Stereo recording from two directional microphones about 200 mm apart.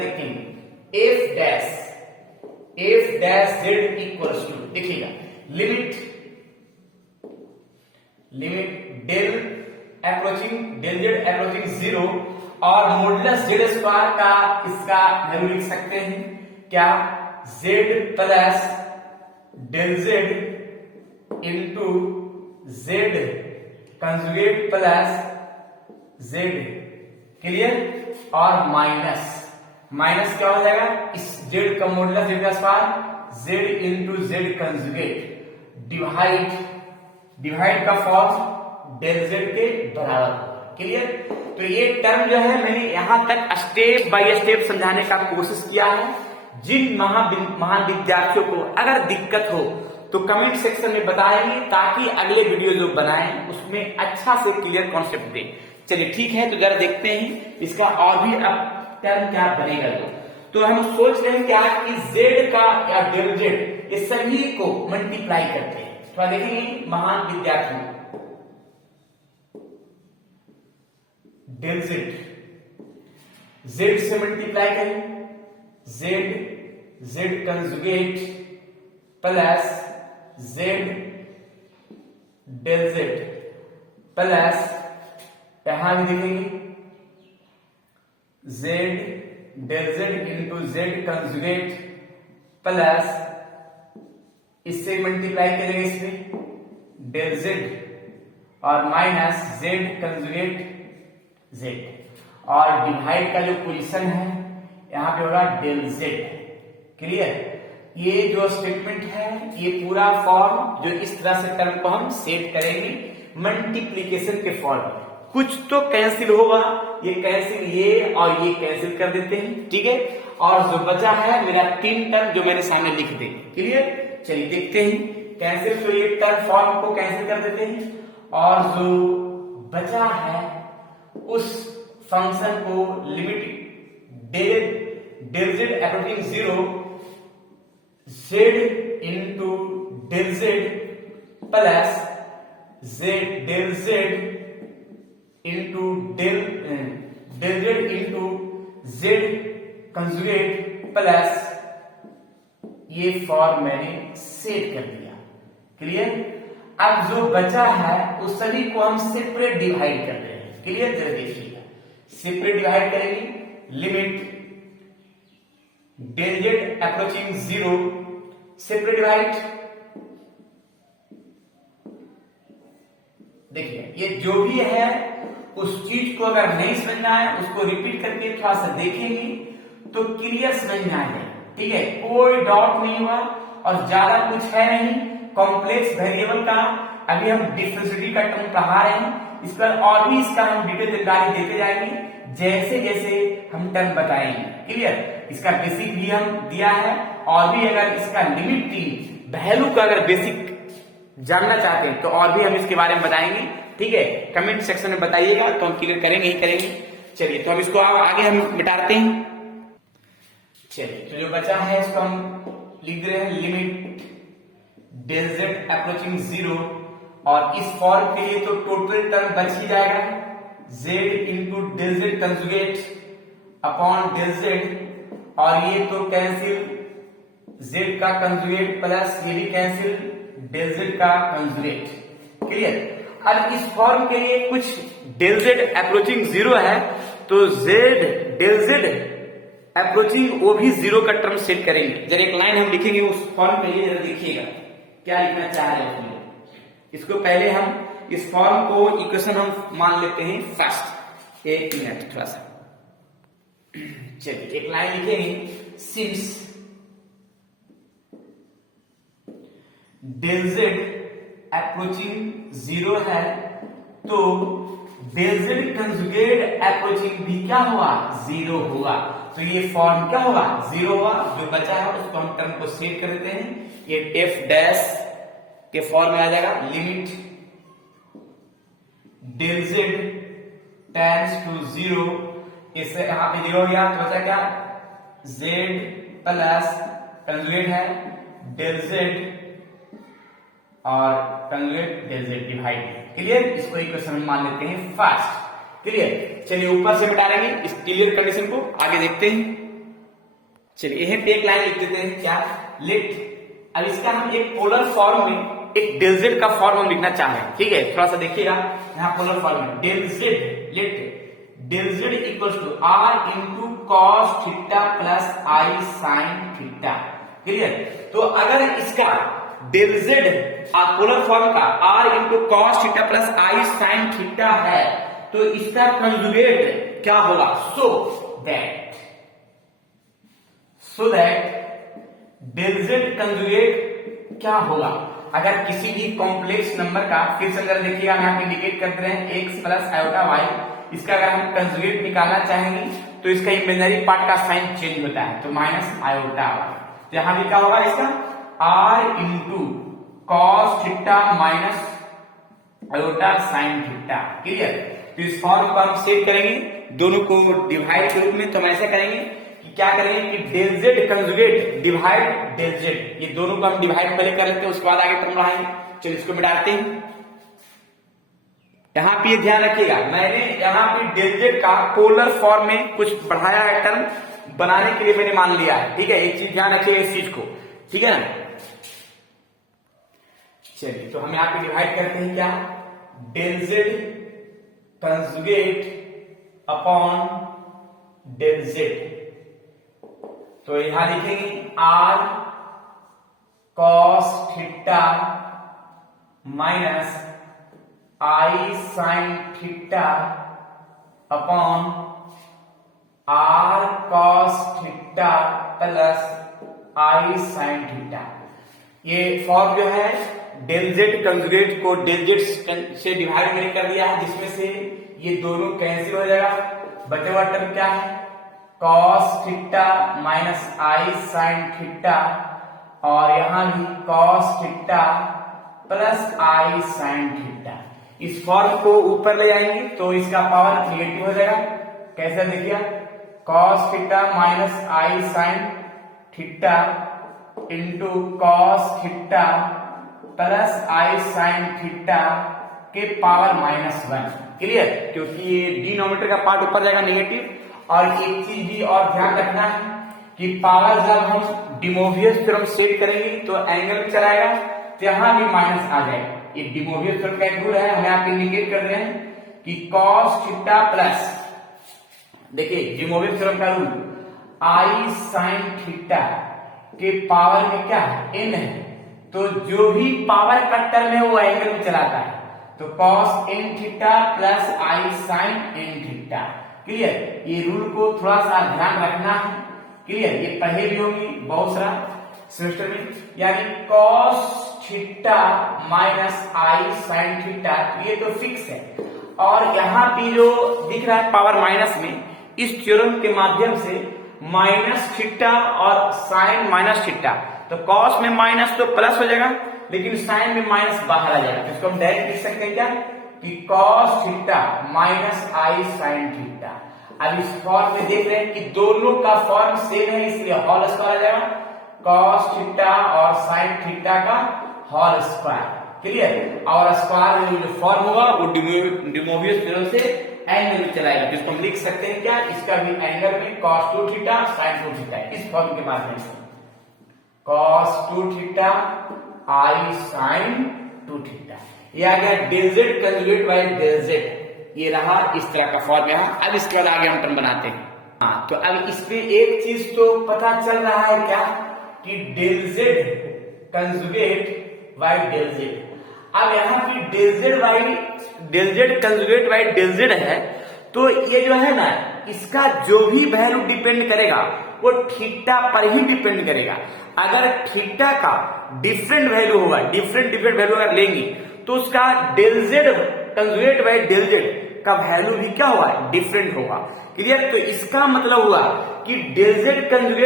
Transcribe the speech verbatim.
F dash F dash Z equals to, देखिएगा limit limit del approaching del Z approaching zero और modulus Z square का इसका value लिख सकते हैं क्या, Z plus del Z into Z conjugate plus Z, clear, और minus minus क्या हो जाएगा, इस जेड का मॉडुलस जेड का square Z into Z conjugate divide divide का फॉर्म डेल जेड के बराबर, क्लियर। तो ये टर्म जो है मैंने यहां तक स्टेप बाय स्टेप समझाने का कोशिश किया है। जिन महान विद्यार्थियों को अगर दिक्कत हो तो कमेंट सेक्शन में बताएंगे ताकि अगले वीडियो जो बनाएं उसमें अच्छा से क्लियर कॉन्सेप्ट दे। चलिए ठीक है, तो जरा देखते हैं इसका और भी अब टर्म क्या बनेगा। तो तो हम सोच रहे हैं क्या कि z का या डेल जेड ये सभी को मल्टीप्लाई करते हैं। तो देखेंगे महान विद्यार्थी डेल जेड z से मल्टीप्लाई करें, z z conjugate plus z del Z plus यहां भी देखेंगे z del Z into Z conjugate plus इससे मल्टीप्लाई करेंगे इसमें डेल जेड और माइनस जेड कंजुगेट जेड, और डिवाइड का जो पोजीशन है यहां पे होगा डेल जेड, क्लियर। ये जो स्टेटमेंट है ये पूरा फॉर्म जो इस तरह से टर्म को हम सेट करेंगे मल्टीप्लीकेशन के फॉर्म में। कुछ तो कैंसिल होगा, ये कैंसिल ये और ये कैंसिल कर देते हैं, ठीक है, और जो बचा है मेरा तीन टर्म जो मैंने सामने लिख दे, क्लियर। चलिए देखते हैं कैंसिल, तो ये टर्म फॉर्म को कैंसिल कर देते हैं और जो बचा है उस फंक्शन को limit del del Z approaching zero Z into del Z plus Z del Z into del del Z into Z conjugate plus ये फॉर्म मैंने सेट कर दिया, क्लियर। अब जो बचा है उस सभी को हम सेपरेट डिवाइड कर रहे हैं, क्लियर। जरा देखिएगा सेपरेट डिवाइड करेंगे, limit del z approaching zero, separate right. देखिए ये जो भी है उस चीज को अगर नहीं समझना है उसको रिपीट करके थोड़ा सा देखेंगे तो क्लियर समझ में आ जाए। ठीक है, कोई डाउट नहीं हुआ और ज्यादा कुछ है नहीं। कॉम्प्लेक्स वेरिएबल का अभी हम डिफरेंशिएबिलिटी का टर्म पढ़ा रहे हैं, इस पर और भी इसका हम डिटेल जानकारी देते जाएंगे जैसे जैसे हम टर्म बताएंगे। क्लियर, इसका बेसिक भी हम दिया है और भी अगर इसका लिमिट वैल्यू का अगर बेसिक जानना चाहते हैं तो और भी हम इसके बारे में बताएंगे। ठीक है, कमेंट सेक्शन में बताइएगा तो हम क्लियर करेंगे ही करेंगे। चलिए तो अब इसको आगे हम मिटाते हैं। चलिए तो जो बचा है इसको हम लिख रहे हैं limit del z approaching zero, और इस फॉर्म के लिए तो टोटल टर्म बच ही जाएगा z into del z conjugate upon del z, और ये तो कैंसिल z का कंजुगेट प्लस ये भी कैंसिल del z का कंजुगेट। क्लियर, अब इस फॉर्म के लिए कुछ del z अप्रोचिंग जीरो है तो z del z अप्रोचिंग वो भी जीरो का टर्म सेट करेंगे। जरा एक लाइन हम लिखेंगे उस फॉर्म के लिए, जरा देखिएगा क्या लिखना चाह रहे हैं उसमें। इसको पहले हम इस फॉर्म को इक्वेशन हम मान लेते हैं फर्स्ट। एक मिनट थोड़ा सा, चलिए एक लाइन लिखेंगे since del z approaching zero है तो del z कंजुगेट अप्रोचिंग भी क्या हुआ, जीरो हुआ। तो ये फॉर्म क्या होगा, जीरो हुआ। जो बचा है उसको हम टर्म को सेव कर देते हैं, ये f डैश के फॉर्म में आ जाएगा limit del z tends to zero. इससे यहां पे जीरो हो गया तो बचा क्या, z प्लस कंजुगेट है del z और conjugate del z divide. Clear, इसको इक्वेशन मान लेते हैं फर्स्ट। क्लियर, चलिए ऊपर से मिटा लेंगे इस क्लियर कंडीशन को, आगे देखते हैं। चलिए यहां पे एक लाइन लिख देते हैं, क्या, लेट। अब इसका हम एक पोलर फॉर्म में एक डेल जेड का फॉर्म हम लिखना चाहें, ठीक है, थोड़ा सा देखिएगा यहाँ पोलर फॉर्म में del Z, late del Z equals to are into cos theta plus I sine theta, clear. तो अगर इसका डेल जेड पोलर फॉर्म का are into cos theta plus I sine theta है तो इसका कंजुगेट क्या होगा, so that so that del Z conjugate क्या होगा। अगर किसी भी कॉम्प्लेक्स नंबर का, फिर से अगर देखिएगा हम यहाँ पे इंडिकेट करते हैं एक्स प्लस आयोटा वाई, इसका अगर हम कंजुगेट निकालना चाहेंगे तो इसका इमेजिनरी पार्ट का साइन चेंज होता है, तो माइनस आयोटा वाई। यहां भी क्या होगा इसका are into cos theta minus iota sine theta, clear. तो इस फॉर्म को हम सेट करेंगे दोनों को डिवाइड के रूप में, तो हम ऐसा करेंगे कि क्या करेंगे कि del Z conjugate divide del Z, ये दोनों को हम डिवाइड पहले कर लेते हैं, उसके बाद आगे टर्म बढ़ाएंगे। चलिए इसको मिटाते हैं। यहां पे ध्यान रखिएगा मैंने यहाँ पे डेल जेड का पोलर फॉर्म में कुछ बढ़ाया है, टर्म बनाने के लिए मैंने मान लिया है, ठीक है, एक चीज ध्यान रखिएगा इस चीज को, ठीक है ना। चलिए तो हम यहाँ पे डिवाइड करते हैं, क्या, del Z conjugate upon del Z, तो यहां लिखेंगे are cos theta minus I sine theta upon are cos theta plus I sine theta. ये फॉर्म जो है डेल जेड कंजुगेट को डेल जेड से डिवाइड मैंने कर दिया है, जिसमें से ये दोनों कैंसिल हो जाएगा, बचे हुआ टर्म क्या है, कॉस थीटा माइनस आई साइन थीटा, और यहां भी कॉस थीटा प्लस आई साइन थीटा। इस फॉर्म को ऊपर ले जाएंगे तो इसका पावर क्रिएटिव हो जाएगा, कैसे देखिए, कॉस थीटा माइनस आई sine theta into cos theta plus आई साइन थीटा के पावर माइनस वन, क्लियर, क्योंकि ये डिनोमिनेटर का पार्ट ऊपर जाएगा नेगेटिव। और एक चीज भी और ध्यान रखना है कि पावर जब हम डिमोवियस थ्योरम सेट करेंगे तो एंगल चलाएगा, तो यहां भी माइनस आ जाएगा। ये डिमोवियस थ्योरम का एक रूल है, हम यहाँ पे इंडिकेट कर रहे हैं कि कॉस थीटा प्लस, देखिए डिमोवियस थ्योरम का रूल, आई साइन थीटा के पावर में क्या है, एन है, तो जो भी पावर का टर्म है वो एंगल में चलाता है, तो कॉस एन थीटा प्लस आई साइन एन थीटा, क्लियर। ये रूल को थोड़ा सा ध्यान रखना है, क्लियर, ये पहले भी होगी बहुत सारा सेमेस्टर में, यानी कॉस थीटा माइनस आई साइन थीटा, ये तो फिक्स है। और यहाँ पे जो दिख रहा है पावर माइनस में, इस थ्योरम के माध्यम से माइनस थीटा और साइन माइनस थीटा, तो कॉस में माइनस तो प्लस हो जाएगा, लेकिन साइन में माइनस बाहर आ जाएगा, तो इसको हम डायरेक्ट लिख सकते हैं क्या, कि कॉस थीटा माइनस आई साइन थीटा। अब इस फॉर्म में देख रहे हैं कि दोनों का फॉर्म सेम है, इसलिए होल स्क्वायर आ जाएगा, कॉस थीटा और साइन थीटा का होल स्क्वायर, क्लियर। और स्क्वायर में जो फॉर्म होगा वो डिमोवियस थ्योरम से एंगल में चलाएगा, जिसको हम लिख सकते हैं क्या, इसका भी एंगल में cos two theta sine to theta, इस फॉर्म के माध्यम से cos two theta I sign to theta. ये आ गया del Z conjugate bye del Z, ये रहा इस तरह का फॉर्म है। अब इसके बाद आगे हम टर्म बनाते हैं। हाँ, तो अब इसमें एक चीज तो पता चल रहा है क्या, कि del Z conjugate bye del Z. अब यहाँ पे del Z bye del Z conjugate bye del Z है, तो ये जो है ना, इसका जो भी वैल्यू डिपेंड करेगा वो थीटा पर ही डिपेंड करेगा। अगर थीटा का डिफरेंट वैल्यू होगा, डिफरेंट डिफरेंट वैल्यू अगर लेंगे, तो उसका del Z conjugate bye del Z का वैल्यू भी क्या होगा, डिफरेंट होगा, क्लियर। तो इसका मतलब हुआ कि डेल जेड कंजुगेट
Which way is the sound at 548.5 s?
10° right (ahead or behind).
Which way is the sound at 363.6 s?
25° right (ahead or behind).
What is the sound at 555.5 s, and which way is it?
A man's voice, 15° left (ahead or behind).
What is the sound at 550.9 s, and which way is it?
A man's voice, 15° left (ahead or behind).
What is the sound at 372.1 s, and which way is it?
A man's voice, 10° right (ahead or behind).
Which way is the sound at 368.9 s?
45° right (ahead or behind).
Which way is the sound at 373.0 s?
15° left (ahead or behind).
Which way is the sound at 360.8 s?
10° right (ahead or behind).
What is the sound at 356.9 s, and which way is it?
Music, 40° right (ahead or behind).